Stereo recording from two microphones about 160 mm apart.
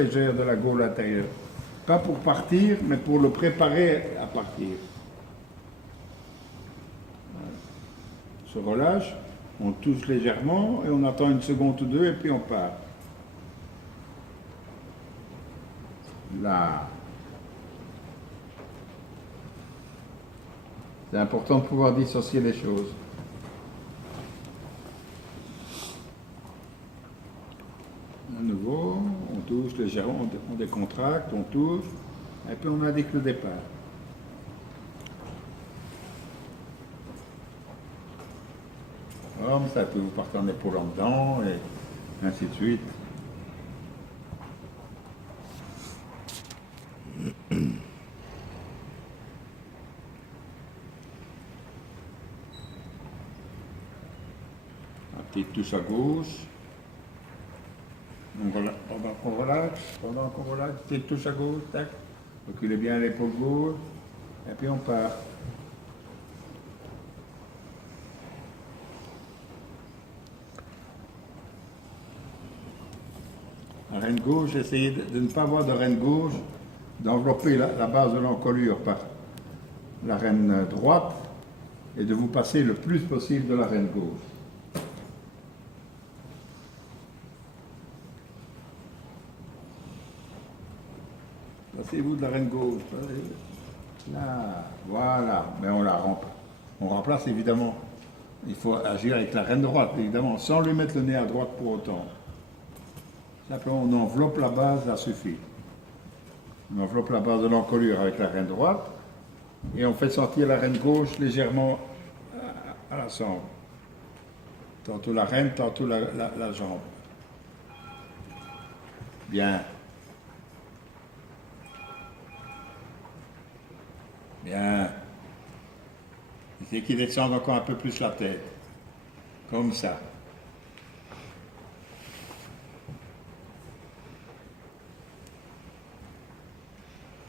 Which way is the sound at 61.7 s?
90° left.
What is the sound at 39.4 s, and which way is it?
Speech, 85° left.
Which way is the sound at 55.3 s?
55° left (ahead or behind).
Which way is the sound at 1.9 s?
90° left.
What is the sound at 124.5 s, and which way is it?
Speech, 75° left (ahead or behind).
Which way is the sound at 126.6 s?
65° left (ahead or behind).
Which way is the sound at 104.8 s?
90° left.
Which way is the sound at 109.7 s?
75° left (ahead or behind).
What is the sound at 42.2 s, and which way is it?
Speech, 70° left (ahead or behind).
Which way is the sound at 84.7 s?
75° left (ahead or behind).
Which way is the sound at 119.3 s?
80° left.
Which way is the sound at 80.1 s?
70° left (ahead or behind).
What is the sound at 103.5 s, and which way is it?
A man's voice, 70° left (ahead or behind).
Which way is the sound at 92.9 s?
55° left (ahead or behind).